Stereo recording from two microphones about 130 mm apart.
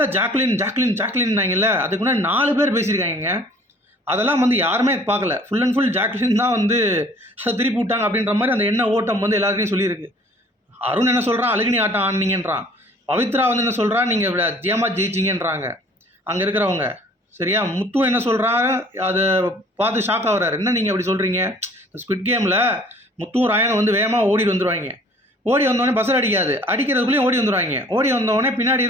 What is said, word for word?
Jacqueline Jacqueline ஜாக்லின்னாங்கல்ல, அதுக்கு முன்னாடி நாலு பேர் பேசியிருக்காங்க. அதெல்லாம் வந்து யாருமே பார்க்கல. ஃபுல் அண்ட் ஃபுல் ஜாக்லின் தான் வந்து அதை திருப்பி விட்டாங்க அப்படின்ற மாதிரி அந்த எண்ண ஓட்டம் வந்து எல்லாருக்கையும் சொல்லியிருக்கு. அருண் என்ன சொல்கிறான், அழுகினி ஆட்டம் ஆனீங்கன்றான். பவித்ரா வந்து என்ன சொல்கிறா, நீங்கள் ஜியமாக ஜெயிச்சிங்கன்றாங்க அங்கே இருக்கிறவங்க. சரியா, முத்து என்ன சொல்கிறாங்க, அதை பார்த்து ஷாக் ஆகிறாரு. என்ன நீங்கள் அப்படி சொல்கிறீங்க, ஸ்குவிட் கேமில் முத்துவும் ராயனும் வந்து வேகமாக ஓடி வந்துடுவாங்க. ஓடி வந்தோடனே பஸ்ஸர் அடிக்காது, அடிக்கிறதுக்குள்ளேயும் ஓடி வந்துடுவாங்க. ஓடி வந்தோடனே பின்னாடி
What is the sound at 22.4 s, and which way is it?
Speech, 15° right (ahead or behind).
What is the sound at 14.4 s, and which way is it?
Speech, 15° right (ahead or behind).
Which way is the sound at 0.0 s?
15° right (ahead or behind).